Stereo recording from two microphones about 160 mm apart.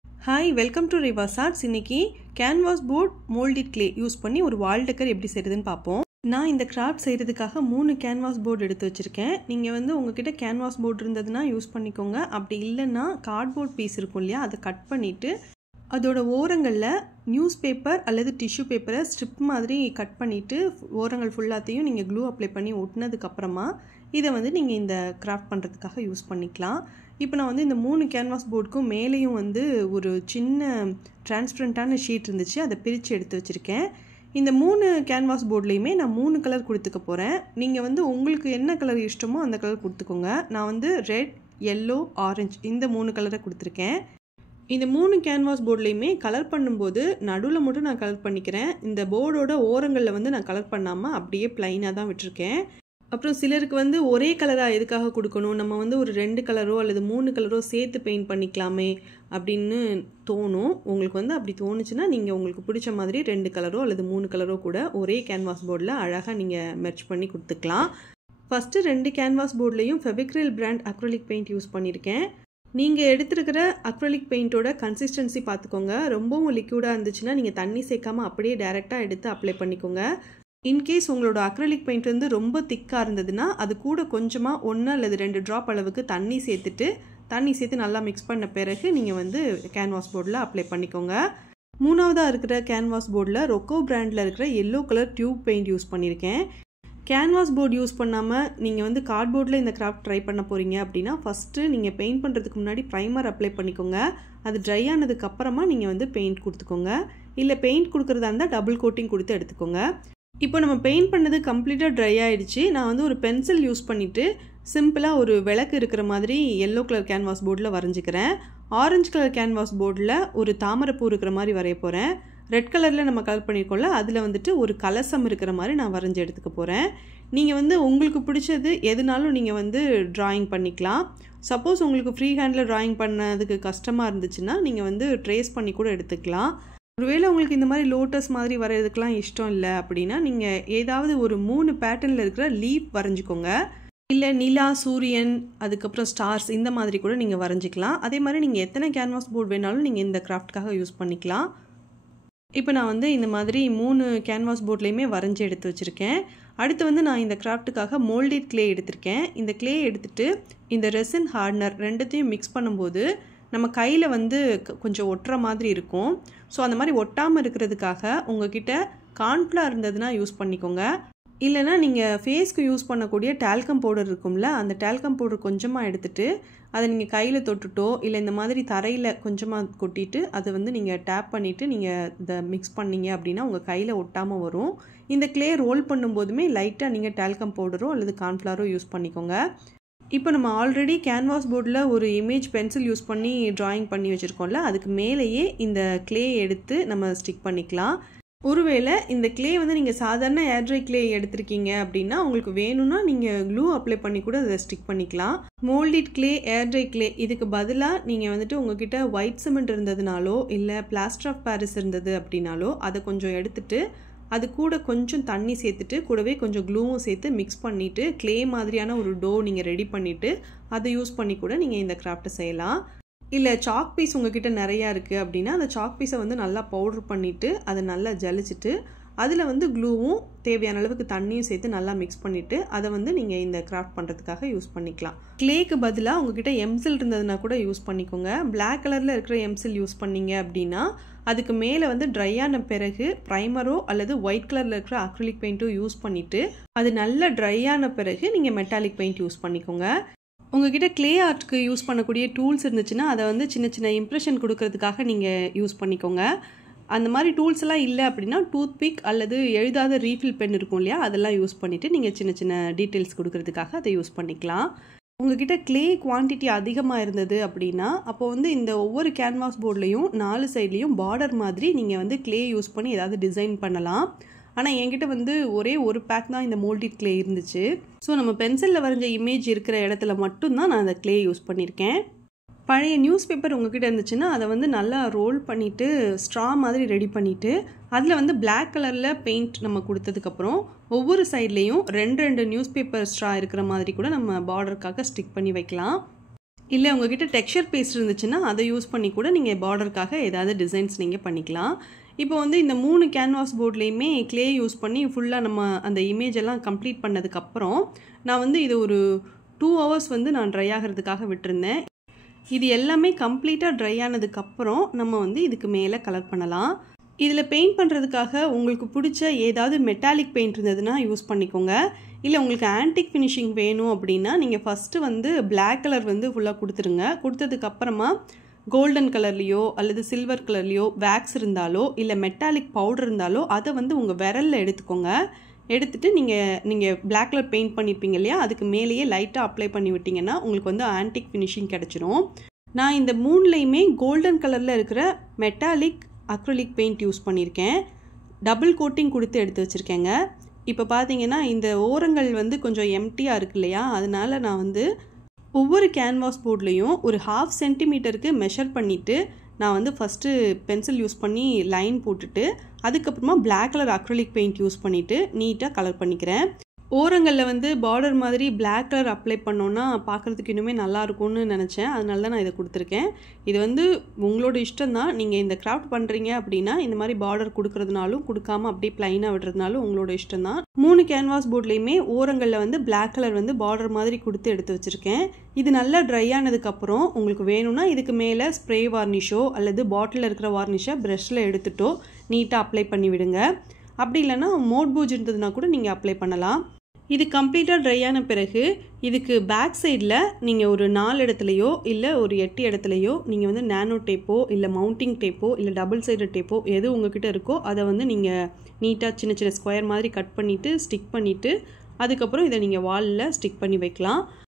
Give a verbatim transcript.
Hi, welcome to Riwaaj arts. இன்னைக்கு canvas board moulded clay use பண்ணி ஒரு வால் டெக்கர் எப்படி செய்கிறதுன்னு பார்ப்போம். நான் இந்த கிராஃப்ட் செய்கிறதுக்காக மூணு கேன்வாஸ் போர்டு எடுத்து வச்சுருக்கேன். நீங்கள் வந்து உங்ககிட்ட கேன்வாஸ் போர்டு இருந்ததுன்னா யூஸ் பண்ணிக்கோங்க. அப்படி இல்லைன்னா கார்ட்போர்ட் பீஸ் இருக்கும் இல்லையா, அதை கட் பண்ணிவிட்டு அதோட ஓரங்களில் நியூஸ் பேப்பர் அல்லது டிஷ்யூ பேப்பரை ஸ்ட்ரிப் மாதிரி கட் பண்ணிவிட்டு ஓரங்கள் ஃபுல்லாத்தையும் நீங்கள் க்ளூ அப்ளை பண்ணி ஒட்டினதுக்கப்புறமா இதை வந்து நீங்கள் இந்த கிராஃப்ட் பண்ணுறதுக்காக யூஸ் பண்ணிக்கலாம். இப்போ நான் வந்து இந்த மூணு கேன்வாஸ் போர்டுக்கும் மேலேயும் வந்து ஒரு சின்ன டிரான்ஸ்பரண்ட்டான ஷீட் இருந்துச்சு, அதை பிரித்து எடுத்து வச்சுருக்கேன். இந்த மூணு கேன்வாஸ் போர்ட்லேயுமே நான் மூணு கலர் கொடுத்துக்க போகிறேன். நீங்கள் வந்து உங்களுக்கு என்ன கலர் இஷ்டமோ அந்த கலர் கொடுத்துக்கோங்க. நான் வந்து ரெட், எல்லோ, ஆரஞ்சு இந்த மூணு கலரை கொடுத்துருக்கேன். இந்த மூணு கேன்வாஸ் போர்ட்லேயுமே கலர் பண்ணும்போது நடுவில் மட்டும் நான் கலர் பண்ணிக்கிறேன். இந்த போர்டோட ஓரங்களில் வந்து நான் கலர் பண்ணாமல் அப்படியே ப்ளைனாக தான் விட்டுருக்கேன். அப்புறம் சிலருக்கு வந்து ஒரே கலராக எதுக்காக கொடுக்கணும், நம்ம வந்து ஒரு ரெண்டு கலரோ அல்லது மூணு கலரோ சேர்த்து பெயிண்ட் பண்ணிக்கலாமே அப்படின்னு தோணும். உங்களுக்கு வந்து அப்படி தோணுச்சுன்னா நீங்கள் உங்களுக்கு பிடிச்ச மாதிரி ரெண்டு கலரோ அல்லது மூணு கலரோ கூட ஒரே கேன்வாஸ் போர்டில் அழகாக நீங்கள் மெர்ச் பண்ணி கொடுத்துக்கலாம். ஃபஸ்ட்டு ரெண்டு canvas போர்ட்லேயும் Fevicryl brand acrylic paint use பண்ணியிருக்கேன். நீங்கள் எடுத்துருக்கிற அக்ரிலிக் பெயிண்ட்டோட கன்சிஸ்டன்சி பார்த்துக்கோங்க. ரொம்பவும் லிக்யூடாக இருந்துச்சுன்னா நீங்கள் தண்ணி சேர்க்காமல் அப்படியே டைரெக்டாக எடுத்து அப்ளை பண்ணிக்கோங்க. இன்கேஸ் உங்களோட அக்ரிலிக் பெயிண்ட் வந்து ரொம்ப திக்காக இருந்ததுன்னா அது கூட கொஞ்சமாக ஒன்று அல்லது ரெண்டு ட்ராப் அளவுக்கு தண்ணி சேர்த்துட்டு தண்ணி சேர்த்து நல்லா மிக்ஸ் பண்ண பிறகு நீங்கள் வந்து கேன்வாஸ் போர்டில் அப்ளை பண்ணிக்கோங்க. மூணாவதாக இருக்கிற கேன்வாஸ் போர்டில் ரொக்கோ பிராண்டில் இருக்கிற yellow colour tube paint use பண்ணியிருக்கேன். கேன்வாஸ் போர்டு யூஸ் பண்ணாமல் நீங்கள் வந்து கார்ட்போர்டில் இந்த கிராஃப்ட் ட்ரை பண்ண போகிறீங்க அப்படின்னா ஃபஸ்ட்டு நீங்கள் பெயிண்ட் பண்ணுறதுக்கு முன்னாடி ப்ரைமர் அப்ளை பண்ணிக்கோங்க. அது ட்ரை ஆனதுக்கு அப்புறமா நீங்கள் வந்து பெயிண்ட் கொடுத்துக்கோங்க. இல்லை பெயிண்ட் கொடுக்குறதா இருந்தால் டபுள் கோட்டிங் கொடுத்து எடுத்துக்கோங்க. இப்போ நம்ம பெயிண்ட் பண்ணது கம்ப்ளீட்டாக ட்ரை ஆகிடுச்சு. நான் வந்து ஒரு பென்சில் யூஸ் பண்ணிவிட்டு சிம்பிளாக ஒரு விளக்கு இருக்கிற மாதிரி எல்லோ கலர் கேன்வாஸ் போர்டில் வரைஞ்சிக்கிறேன். ஆரஞ்சு கலர் கேன்வாஸ் போர்டில் ஒரு தாமரைப்பூ இருக்கிற மாதிரி வரைய போகிறேன். ரெட் கலரில் நம்ம கலர் பண்ணியிருக்கோம்ல, அதில் வந்துட்டு ஒரு கலசம் இருக்கிற மாதிரி நான் வரைஞ்சி எடுத்துக்க போகிறேன். நீங்கள் வந்து உங்களுக்கு பிடிச்சது எதுனாலும் நீங்கள் வந்து ட்ராயிங் பண்ணிக்கலாம். சப்போஸ் உங்களுக்கு ஃப்ரீ ஹேண்டில் ட்ராயிங் பண்ணதுக்கு கஷ்டமாக இருந்துச்சுன்னா நீங்கள் வந்து ட்ரேஸ் பண்ணி கூட எடுத்துக்கலாம். ஒருவேளை உங்களுக்கு இந்த மாதிரி லோட்டஸ் மாதிரி வரைகிறதுக்கெலாம் இஷ்டம் இல்லை அப்படின்னா நீங்கள் ஏதாவது ஒரு மூணு பேட்டர்னில் இருக்கிற லீஃப் வரைஞ்சிக்கோங்க. இல்லை நிலா, சூரியன், அதுக்கப்புறம் ஸ்டார்ஸ் இந்த மாதிரி கூட நீங்கள் வரைஞ்சிக்கலாம். அதே மாதிரி நீங்கள் எத்தனை கேன்வாஸ் போர்டு வேணாலும் நீங்கள் இந்த கிராஃப்ட்காக யூஸ் பண்ணிக்கலாம். இப்போ நான் வந்து இந்த மாதிரி மூணு கேன்வாஸ் போர்ட்லேயுமே வரைஞ்சி எடுத்து வச்சுருக்கேன். அடுத்து வந்து நான் இந்த கிராஃப்ட்டுக்காக மோல்டிட் கிளே எடுத்திருக்கேன். இந்த கிளே எடுத்துகிட்டு இந்த ரெசின் ஹார்ட்னர் ரெண்டுத்தையும் மிக்ஸ் பண்ணும்போது நம்ம கையில் வந்து கொஞ்சம் ஒட்டுற மாதிரி இருக்கும். ஸோ அந்த மாதிரி ஒட்டாமல் இருக்கிறதுக்காக உங்ககிட்ட கார்ன்ஃப்ளவர் இருந்ததுன்னா யூஸ் பண்ணிக்கோங்க. இல்லைனா நீங்கள் ஃபேஸ்க்கு யூஸ் பண்ணக்கூடிய டால்கம் பவுடர் இருக்கும்ல, அந்த டால்கம் பவுடர் கொஞ்சமாக எடுத்துகிட்டு அதை நீங்கள் கையில் தொட்டுட்டோ இல்லை இந்த மாதிரி தரையில் கொஞ்சமாக கொட்டிட்டு அதை வந்து நீங்கள் டேப் பண்ணிவிட்டு நீங்கள் இதை மிக்ஸ் பண்ணிங்க அப்படின்னா உங்கள் கையில் ஒட்டாமல் வரும். இந்த கிளே ரோல் பண்ணும்போதுமே லைட்டாக நீங்கள் டால்கம் பவுடரோ அல்லது கார்ன்ஃப்ளவரோ யூஸ் பண்ணிக்கோங்க. இப்போ நம்ம ஆல்ரெடி கேன்வாஸ் போர்டில் ஒரு இமேஜ் பென்சில் யூஸ் பண்ணி ட்ராயிங் பண்ணி வச்சுருக்கோம்ல, அதுக்கு மேலேயே இந்த கிளே எடுத்து நம்ம ஸ்டிக் பண்ணிக்கலாம். ஒருவேளை இந்த கிளே வந்து நீங்கள் சாதாரண ஏர்ட்ரை கிளே எடுத்திருக்கீங்க அப்படின்னா உங்களுக்கு வேணும்னா நீங்கள் க்ளூ அப்ளை பண்ணி கூட அதை ஸ்டிக் பண்ணிக்கலாம். மோல்டிட் கிளே, ஏர்ட்ரை கிளே இதுக்கு பதிலாக நீங்கள் வந்துட்டு உங்ககிட்ட ஒயிட் சிமெண்ட் இருந்ததுனாலோ இல்லை பிளாஸ்டர் ஆஃப் பாரிஸ் இருந்தது அப்படின்னாலோ அதை கொஞ்சம் எடுத்துட்டு அது கூட கொஞ்சம் தண்ணி சேர்த்துட்டு கூடவே கொஞ்சம் க்ளூவும் சேர்த்து மிக்ஸ் பண்ணிவிட்டு கிளே மாதிரியான ஒரு டோ நீங்கள் ரெடி பண்ணிவிட்டு அதை யூஸ் பண்ணி கூட நீங்கள் இந்த கிராஃப்ட்டை செய்யலாம். இல்லை சாக் பீஸ் உங்ககிட்ட நிறையா இருக்குது அப்படின்னா அந்த சாக் பீஸை வந்து நல்லா பவுட்ரு பண்ணிவிட்டு அதை நல்லா ஜலிச்சுட்டு அதில் வந்து க்ளூவும் தேவையான அளவுக்கு தண்ணியும் சேர்த்து நல்லா மிக்ஸ் பண்ணிவிட்டு அதை வந்து நீங்கள் இந்த கிராஃப்ட் பண்ணுறதுக்காக யூஸ் பண்ணிக்கலாம். க்ளேக்கு பதிலாக உங்ககிட்ட எம்சில் இருந்ததுன்னா கூட யூஸ் பண்ணிக்கோங்க. பிளாக் கலரில் இருக்கிற எம்சில் யூஸ் பண்ணிங்க அப்படின்னா அதுக்கு மேலே வந்து ட்ரையான பிறகு ப்ரைமரோ அல்லது ஒயிட் கலரில் இருக்கிற அக்ரிலிக் பெயிண்ட்டோ யூஸ் பண்ணிவிட்டு அது நல்லா ட்ரையான பிறகு நீங்கள் மெட்டாலிக் பெயிண்ட் யூஸ் பண்ணிக்கோங்க. உங்ககிட்ட க்ளே ஆர்ட்க்கு யூஸ் பண்ணக்கூடிய டூல்ஸ் இருந்துச்சுன்னா அதை வந்து சின்ன சின்ன இம்ப்ரெஷன் கொடுக்கறதுக்காக நீங்கள் யூஸ் பண்ணிக்கோங்க. அந்த மாதிரி டூல்ஸ் எல்லாம் இல்லை அப்படின்னா டூத் பிக் அல்லது எழுதாத ரீஃபில் பென் இருக்கும் இல்லையா, அதெல்லாம் யூஸ் பண்ணிவிட்டு நீங்கள் சின்ன சின்ன டீட்டெயில்ஸ் கொடுக்கறதுக்காக அதை யூஸ் பண்ணிக்கலாம். உங்ககிட்ட க்ளே குவான்டிட்டி அதிகமாக இருந்தது அப்படின்னா அப்போ வந்து இந்த ஒவ்வொரு கேன்வாஸ் போர்ட்லேயும் நாலு சைட்லேயும் பார்டர் மாதிரி நீங்கள் வந்து க்ளே யூஸ் பண்ணி ஏதாவது டிசைன் பண்ணலாம். ஆனால் என்கிட்ட வந்து ஒரே ஒரு பேக் தான் இந்த மோல்டிட் க்ளே இருந்துச்சு. ஸோ நம்ம பென்சிலில் வரைஞ்ச இமேஜ் இருக்கிற இடத்துல மட்டும்தான் நான் அந்த க்ளே யூஸ் பண்ணியிருக்கேன். பழைய நியூஸ் பேப்பர் உங்ககிட்ட இருந்துச்சுன்னா அதை வந்து நல்லா ரோல் பண்ணிவிட்டு ஸ்ட்ரா மாதிரி ரெடி பண்ணிவிட்டு அதில் வந்து பிளாக் கலரில் பெயிண்ட் நம்ம கொடுத்ததுக்கப்புறம் ஒவ்வொரு சைட்லேயும் ரெண்டு ரெண்டு நியூஸ் பேப்பர் ஸ்ட்ரா இருக்கிற மாதிரி கூட நம்ம பார்டருக்காக ஸ்டிக் பண்ணி வைக்கலாம். இல்லை உங்ககிட்ட டெக்ஸ்சர் பேஸ்ட் இருந்துச்சுன்னா அதை யூஸ் பண்ணி கூட நீங்கள் பார்டருக்காக ஏதாவது டிசைன்ஸ் நீங்கள் பண்ணிக்கலாம். இப்போ வந்து இந்த மூணு கேன்வாஸ் போர்ட்லேயுமே க்ளே யூஸ் பண்ணி ஃபுல்லாக நம்ம அந்த இமேஜ் எல்லாம் கம்ப்ளீட் பண்ணதுக்கப்புறம் நான் வந்து இது ஒரு டூ ஹவர்ஸ் வந்து நான் ட்ரை ஆகிறதுக்காக விட்டுருந்தேன். இது எல்லாமே கம்ப்ளீட்டாக ட்ரை ஆனதுக்கப்புறம் நம்ம வந்து இதுக்கு மேலே கலர் பண்ணலாம். இதில் பெயிண்ட் பண்ணுறதுக்காக உங்களுக்கு பிடிச்ச ஏதாவது மெட்டாலிக் பெயிண்ட் இருந்ததுன்னா யூஸ் பண்ணிக்கோங்க. இல்லை உங்களுக்கு ஆன்டிக் ஃபினிஷிங் வேணும் அப்படின்னா நீங்கள் ஃபஸ்ட்டு வந்து பிளாக் கலர் வந்து ஃபுல்லாக கொடுத்துருங்க. கொடுத்ததுக்கப்புறமா கோல்டன் கலர்லேயோ அல்லது சில்வர் கலர்லேயோ வேக்ஸ் இருந்தாலோ இல்லை மெட்டாலிக் பவுடர் இருந்தாலோ அதை வந்து உங்கள் விரலில் எடுத்துக்கோங்க. எடுத்துகிட்டு நீங்கள் நீங்கள் பிளாக் கலர் பெயிண்ட் பண்ணியிருப்பீங்க இல்லையா, அதுக்கு மேலேயே லைட்டாக அப்ளை பண்ணி விட்டிங்கன்னா உங்களுக்கு வந்து ஆன்டிக் ஃபினிஷிங் கிடச்சிரும். நான் இந்த மூணுலேயுமே கோல்டன் கலரில் இருக்கிற மெட்டாலிக் அக்ரிலிக் பெயிண்ட் யூஸ் பண்ணியிருக்கேன். டபுள் கோட்டிங் கொடுத்து எடுத்து வச்சுருக்கேங்க. இப்போ பார்த்தீங்கன்னா இந்த ஓரங்கள் வந்து கொஞ்சம் எம்டியாக இருக்கு இல்லையா, அதனால் நான் வந்து ஒவ்வொரு கேன்வாஸ் போர்ட்லேயும் ஒரு ஹாஃப் சென்டிமீட்டருக்கு மெஷர் பண்ணிவிட்டு நான் வந்து ஃபஸ்ட்டு பென்சில் யூஸ் பண்ணி லைன் போட்டுட்டு அதுக்கப்புறமா black colour acrylic paint use பண்ணிவிட்டு நீட்டாக கலர் பண்ணிக்கிறேன். ஓரங்களில் வந்து பார்டர் மாதிரி பிளாக் கலர் அப்ளை பண்ணோன்னா பார்க்குறதுக்கு இன்னுமே நல்லாயிருக்கும்னு நினச்சேன். அதனால தான் நான் இதை கொடுத்துருக்கேன். இது வந்து உங்களோட இஷ்டம்தான். நீங்கள் இந்த கிராஃப்ட் பண்ணுறீங்க அப்படின்னா இந்த மாதிரி பார்டர் கொடுக்குறதுனாலும் கொடுக்காமல் அப்படியே ப்ளைனாக விடுறதுனாலும் உங்களோட இஷ்டம்தான். மூணு கேன்வாஸ் போர்ட்லேயுமே ஓரங்களில் வந்து பிளாக் கலர் வந்து பார்டர் மாதிரி கொடுத்து எடுத்து வச்சுருக்கேன். இது நல்லா ட்ரை ஆனதுக்கப்புறம் உங்களுக்கு வேணும்னா இதுக்கு மேலே ஸ்ப்ரே வார்னிஷோ அல்லது பாட்டிலில் இருக்கிற வார்னிஷை ப்ரஷ்ஷில் எடுத்துட்டோ நீட்டாக அப்ளை பண்ணி விடுங்க. அப்படி இல்லைன்னா மோட் பூஜ் இருந்ததுன்னா கூட நீங்கள் அப்ளை பண்ணலாம். இது கம்ப்ளீட்டாக ட்ரை ஆன பிறகு இதுக்கு பேக் சைடில் நீங்கள் ஒரு நாலு இடத்துலையோ இல்லை ஒரு எட்டு இடத்துலையோ நீங்கள் வந்து நானோ டேப்போ இல்லை மவுண்டிங் டேப்போ இல்லை டபுள் சைடு டேப்போ எது உங்ககிட்ட இருக்கோ அதை வந்து நீங்கள் நீட்டாக சின்ன சின்ன ஸ்கொயர் மாதிரி கட் பண்ணிவிட்டு ஸ்டிக் பண்ணிவிட்டு அதுக்கப்புறம் இதை நீங்கள் வாலில் ஸ்டிக் பண்ணி வைக்கலாம்.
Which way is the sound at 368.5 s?
5° right (ahead or behind).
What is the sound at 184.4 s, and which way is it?
Speech, 15° right (ahead or behind).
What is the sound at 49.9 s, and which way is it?
A woman's voice, 15° right (ahead or behind).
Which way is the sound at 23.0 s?
15° right (ahead or behind).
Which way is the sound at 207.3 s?
10° right (ahead or behind).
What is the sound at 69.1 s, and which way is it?
Speech, 10° right (ahead or behind).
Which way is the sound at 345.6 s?
5° right (ahead or behind).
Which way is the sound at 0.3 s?
10° right (ahead or behind).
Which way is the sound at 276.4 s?
10° right (ahead or behind).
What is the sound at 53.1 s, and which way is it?
A woman's voice, 10° right (ahead or behind).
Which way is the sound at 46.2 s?
10° right (ahead or behind).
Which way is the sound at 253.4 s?
5° right (ahead or behind).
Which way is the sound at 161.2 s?
5° right (ahead or behind).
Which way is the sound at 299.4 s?
5° right (ahead or behind).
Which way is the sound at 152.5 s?
5° right (ahead or behind).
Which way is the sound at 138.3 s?
5° right (ahead or behind).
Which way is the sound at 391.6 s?
5° right (ahead or behind).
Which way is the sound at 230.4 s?
15° right (ahead or behind).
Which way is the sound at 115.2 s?
5° right (ahead or behind).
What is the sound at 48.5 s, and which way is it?
Speech, 55° left (ahead or behind).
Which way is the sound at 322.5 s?
10° right (ahead or behind).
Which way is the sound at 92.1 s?
10° right (ahead or behind).